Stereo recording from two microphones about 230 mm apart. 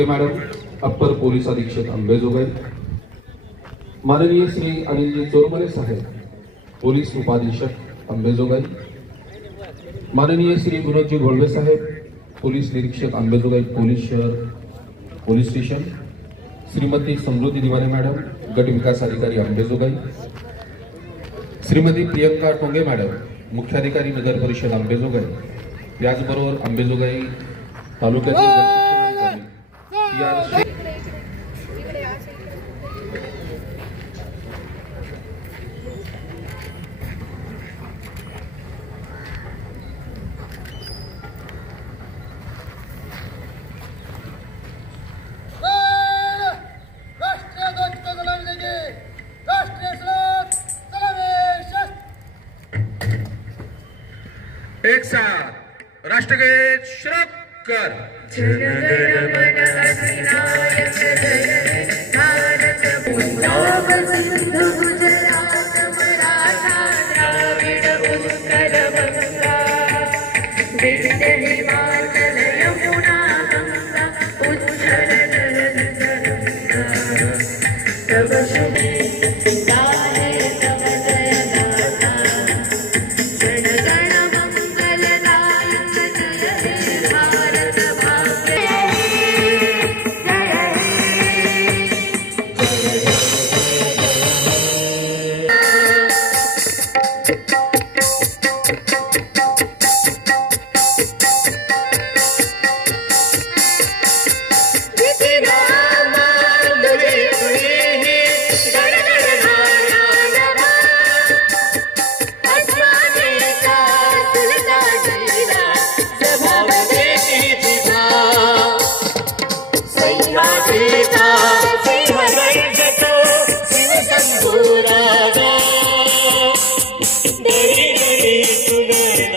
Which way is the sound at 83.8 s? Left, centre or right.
Left.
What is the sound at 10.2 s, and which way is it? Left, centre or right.
A man's voice, right.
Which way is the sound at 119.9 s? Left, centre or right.
Centre.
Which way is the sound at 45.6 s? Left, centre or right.
Centre.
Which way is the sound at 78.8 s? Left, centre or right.
Left.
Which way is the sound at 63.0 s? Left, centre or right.
Centre.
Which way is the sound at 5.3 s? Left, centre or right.
Right.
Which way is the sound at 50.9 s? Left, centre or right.
Centre.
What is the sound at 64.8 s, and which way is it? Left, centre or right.
Music, centre.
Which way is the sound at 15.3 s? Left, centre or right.
Right.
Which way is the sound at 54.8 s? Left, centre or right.
Left.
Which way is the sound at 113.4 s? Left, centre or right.
Left.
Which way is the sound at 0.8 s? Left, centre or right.
Right.